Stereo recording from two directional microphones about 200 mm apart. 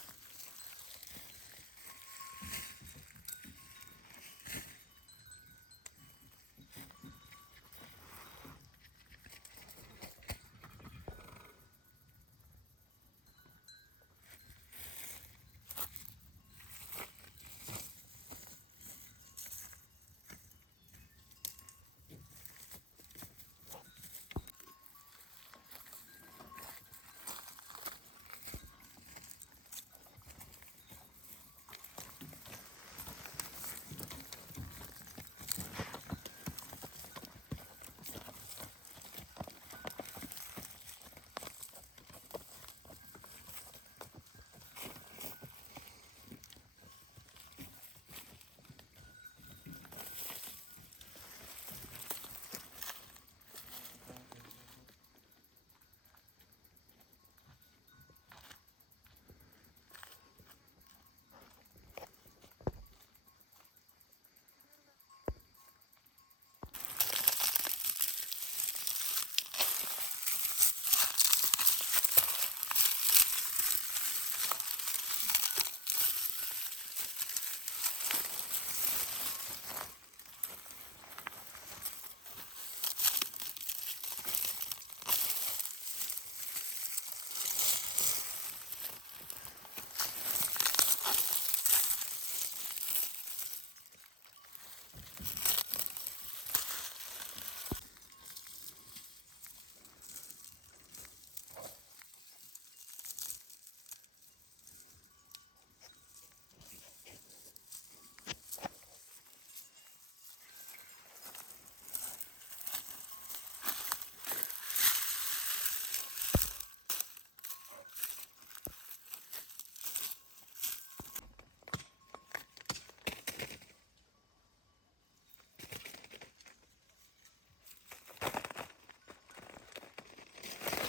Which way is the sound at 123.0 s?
55° left (ahead or behind).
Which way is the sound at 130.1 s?
40° left (ahead or behind).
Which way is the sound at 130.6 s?
15° left (ahead or behind).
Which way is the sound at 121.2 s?
20° left (ahead or behind).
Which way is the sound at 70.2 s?
15° right (ahead or behind).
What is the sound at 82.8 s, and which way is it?
Crumpling, 5° left (ahead or behind).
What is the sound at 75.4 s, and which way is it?
Crushing, 5° left (ahead or behind).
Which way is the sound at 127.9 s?
5° left (ahead or behind).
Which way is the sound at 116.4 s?
5° left (ahead or behind).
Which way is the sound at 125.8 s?
50° left (ahead or behind).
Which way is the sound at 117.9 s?
Centre (ahead or behind).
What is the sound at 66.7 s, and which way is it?
Crumpling, centre (ahead or behind).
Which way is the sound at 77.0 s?
Centre (ahead or behind).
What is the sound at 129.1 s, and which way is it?
Run, 15° left (ahead or behind).